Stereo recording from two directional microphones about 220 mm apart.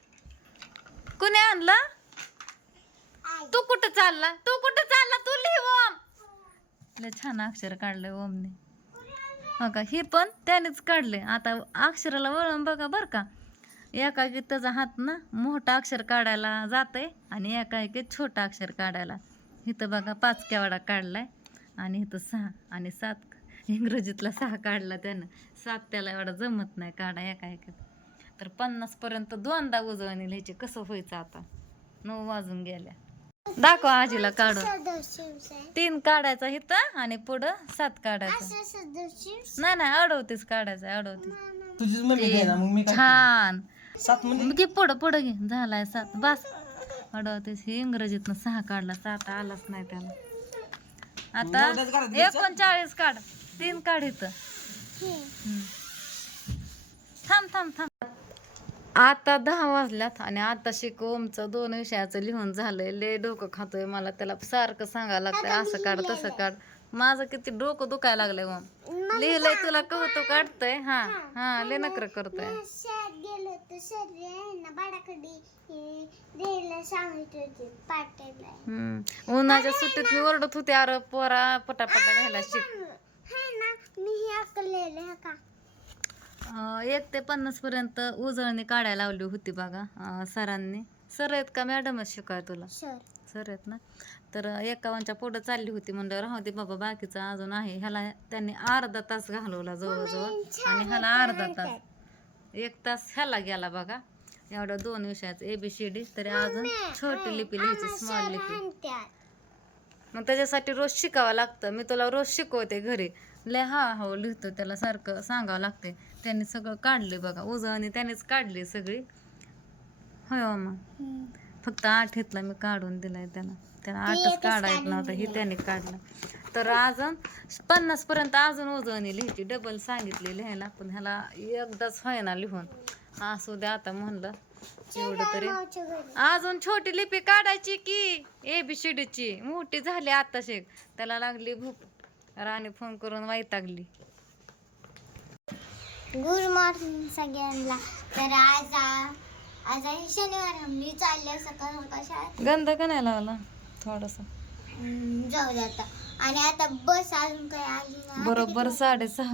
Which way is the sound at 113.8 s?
10° left (ahead or behind).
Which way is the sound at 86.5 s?
10° left (ahead or behind).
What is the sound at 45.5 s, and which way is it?
A woman's voice, 15° left (ahead or behind).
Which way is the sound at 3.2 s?
5° left (ahead or behind).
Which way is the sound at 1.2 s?
Centre (ahead or behind).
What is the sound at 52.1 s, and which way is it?
A woman's voice, 10° left (ahead or behind).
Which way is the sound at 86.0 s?
5° left (ahead or behind).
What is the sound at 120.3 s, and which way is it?
A woman's voice, 10° left (ahead or behind).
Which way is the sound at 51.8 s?
35° left (ahead or behind).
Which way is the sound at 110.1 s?
10° left (ahead or behind).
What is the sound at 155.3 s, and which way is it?
A child's voice, 25° left (ahead or behind).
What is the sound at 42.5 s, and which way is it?
A woman's voice, 30° left (ahead or behind).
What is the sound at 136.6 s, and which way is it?
A woman's voice, 10° left (ahead or behind).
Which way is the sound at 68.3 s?
15° left (ahead or behind).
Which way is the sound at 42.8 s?
15° left (ahead or behind).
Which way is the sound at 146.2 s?
25° left (ahead or behind).